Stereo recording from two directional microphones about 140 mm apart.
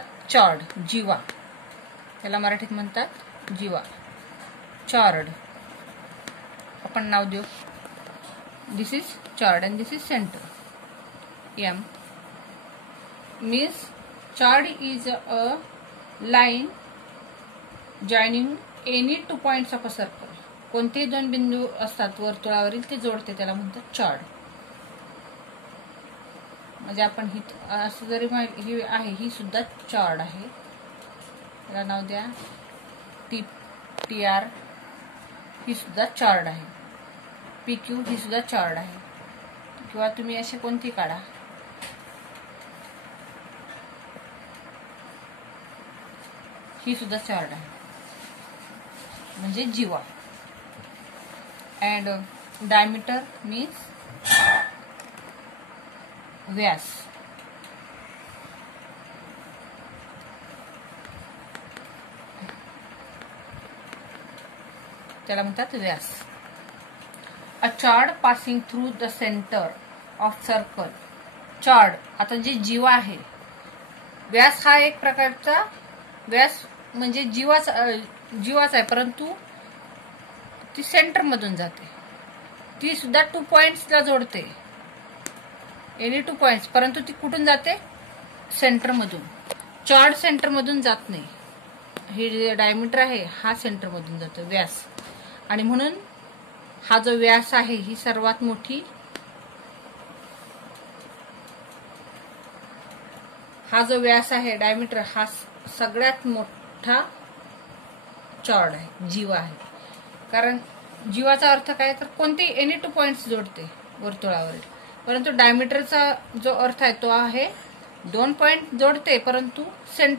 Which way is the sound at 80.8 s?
90° right.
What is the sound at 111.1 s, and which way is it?
A woman's voice, 90° right.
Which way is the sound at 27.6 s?
90° right.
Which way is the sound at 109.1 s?
90° right.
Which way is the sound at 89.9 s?
90° right.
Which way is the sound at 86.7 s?
90° right.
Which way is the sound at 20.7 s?
90° right.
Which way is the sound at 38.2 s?
90° right.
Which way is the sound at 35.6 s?
90° right.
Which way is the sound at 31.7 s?
90° right.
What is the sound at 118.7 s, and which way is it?
A woman's voice, 90° right.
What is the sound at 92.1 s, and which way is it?
A woman's voice, 90° right.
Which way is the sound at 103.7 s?
75° right (ahead or behind).